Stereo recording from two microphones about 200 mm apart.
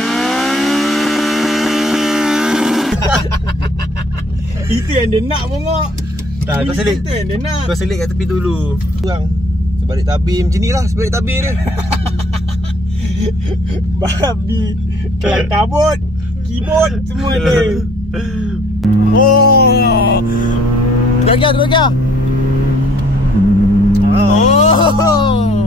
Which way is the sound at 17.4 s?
Centre (ahead or behind).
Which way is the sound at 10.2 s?
20° right (ahead or behind).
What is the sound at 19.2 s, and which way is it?
Music, 50° left (ahead or behind).